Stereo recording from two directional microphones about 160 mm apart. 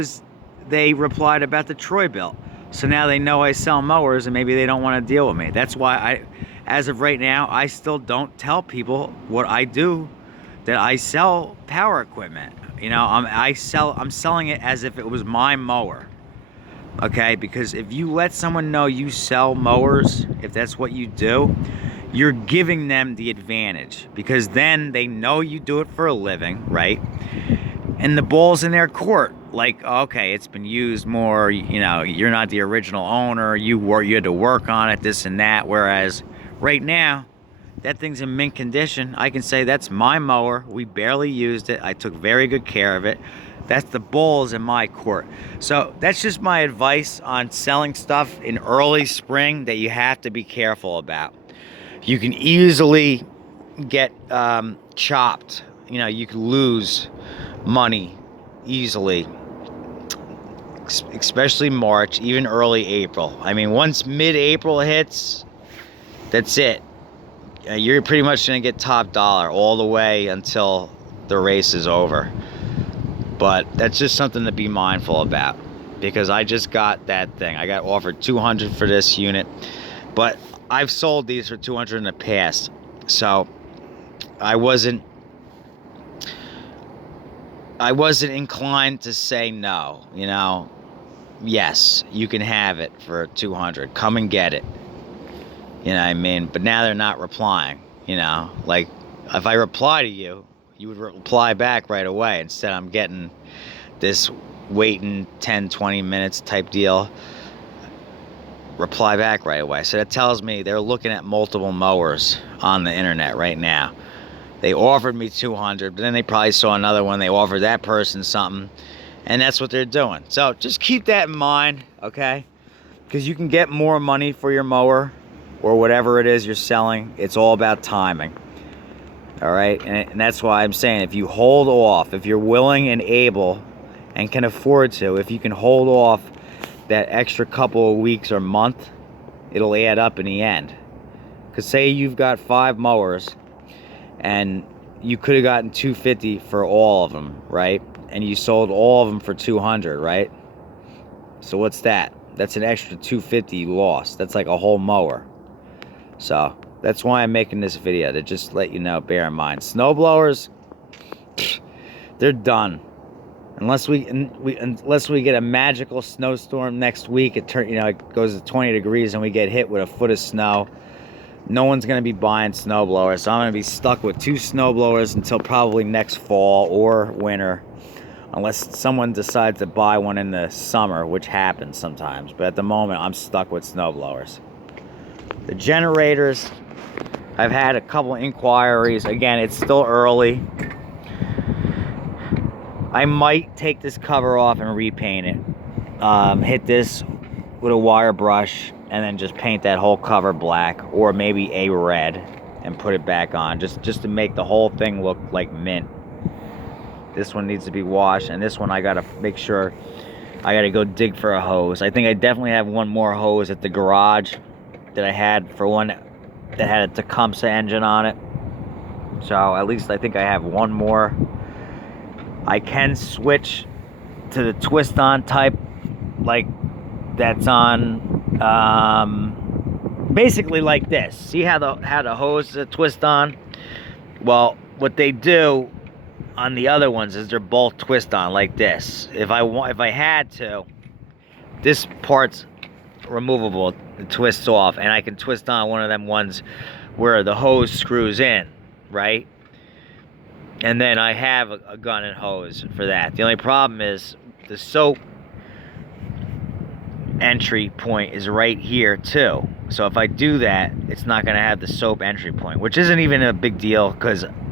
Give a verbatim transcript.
They replied about the Troy-Bilt. So now they know I sell mowers and maybe they don't want to deal with me. That's why I, as of right now, I still don't tell people what I do, that I sell power equipment. You know, I'm, I sell, I'm selling it as if it was my mower. Okay, because if you let someone know you sell mowers, if that's what you do, you're giving them the advantage, because then they know you do it for a living, right? And the ball's in their court. Like, okay, it's been used more, you know, you're not the original owner, you were, you had to work on it, this and that. Whereas right now, that thing's in mint condition. I can say that's my mower. We barely used it. I took very good care of it. That's the ball's in my court. So that's just my advice on selling stuff in early spring that you have to be careful about. You can easily get um, chopped. You know, you can lose money easily, especially March, even early April. I mean, once mid-April hits, that's it. Uh, you're pretty much going to get top dollar all the way until the race is over. But that's just something to be mindful about, because I just got that thing. I got offered two hundred dollars for this unit, but I've sold these for two hundred dollars in the past. So I wasn't I wasn't inclined to say no, you know. Yes, you can have it for two hundred dollars. Come and get it. You know what I mean? But now they're not replying, you know. Like, if I reply to you, you would reply back right away. Instead, I'm getting this waiting ten, twenty minutes type deal. Reply back right away. So that tells me they're looking at multiple mowers on the internet right now. They offered me two hundred dollars, but then they probably saw another one. They offered that person something, and that's what they're doing. So just keep that in mind, okay? Because you can get more money for your mower or whatever it is you're selling. It's all about timing. All right, and, and that's why I'm saying, if you hold off, if you're willing and able and can afford to, if you can hold off that extra couple of weeks or month, it'll add up in the end. Because say you've got five mowers and you could have gotten two hundred fifty dollars for all of them, right? And you sold all of them for two hundred dollars, right? So what's that? That's an extra two hundred fifty dollars you lost. That's like a whole mower. So that's why I'm making this video, to just let you know, bear in mind. Snowblowers, they're done. Unless we, we unless we get a magical snowstorm next week, it turn, you know, it goes to twenty degrees and we get hit with a foot of snow. No one's going to be buying snowblowers, so I'm going to be stuck with two snowblowers until probably next fall or winter, unless someone decides to buy one in the summer, which happens sometimes. But at the moment, I'm stuck with snowblowers. The generators, I've had a couple inquiries. Again, it's still early. I might take this cover off and repaint it. Um, hit this with a wire brush and then just paint that whole cover black, or maybe a red, and put it back on, just just to make the whole thing look like mint. This one needs to be washed, and this one I gotta make sure, I gotta go dig for a hose. I think I definitely have one more hose at the garage that I had for one that had a Tecumseh engine on it. So at least I think I have one more. I can switch to the twist-on type, like that's on, um, basically like this. See how the how the hose is a twist-on? Well, what they do on the other ones is they're both twist-on like this. If I want, if I had to, this part's removable, it twists off, and I can twist on one of them ones where the hose screws in, right? And then I have a, a gun and hose for that. The only problem is the soap entry point is right here too. So if I do that, it's not going to have the soap entry point, which isn't even a big deal, because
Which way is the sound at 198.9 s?
15° right (ahead or behind).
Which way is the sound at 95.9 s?
15° right (ahead or behind).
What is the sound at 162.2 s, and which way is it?
Speech, 20° right (ahead or behind).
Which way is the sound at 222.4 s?
5° right (ahead or behind).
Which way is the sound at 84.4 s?
20° right (ahead or behind).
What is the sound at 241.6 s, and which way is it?
Speech, 10° left (ahead or behind).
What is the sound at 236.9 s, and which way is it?
Speech, 45° right (ahead or behind).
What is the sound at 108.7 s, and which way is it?
Speech, 15° right (ahead or behind).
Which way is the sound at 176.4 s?
15° right (ahead or behind).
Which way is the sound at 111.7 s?
15° right (ahead or behind).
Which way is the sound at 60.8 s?
15° right (ahead or behind).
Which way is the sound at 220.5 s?
10° right (ahead or behind).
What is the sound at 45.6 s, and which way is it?
Speech, 5° left (ahead or behind).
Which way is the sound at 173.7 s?
25° right (ahead or behind).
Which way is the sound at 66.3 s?
15° right (ahead or behind).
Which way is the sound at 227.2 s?
Centre (ahead or behind).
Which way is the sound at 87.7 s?
15° right (ahead or behind).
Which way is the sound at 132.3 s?
15° right (ahead or behind).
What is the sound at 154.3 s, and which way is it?
Speech, 25° right (ahead or behind).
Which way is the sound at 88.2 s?
10° right (ahead or behind).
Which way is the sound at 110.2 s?
10° right (ahead or behind).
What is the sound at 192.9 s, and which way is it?
Speech, 5° right (ahead or behind).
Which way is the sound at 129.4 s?
15° right (ahead or behind).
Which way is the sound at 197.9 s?
15° right (ahead or behind).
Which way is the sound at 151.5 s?
25° right (ahead or behind).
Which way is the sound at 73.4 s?
15° right (ahead or behind).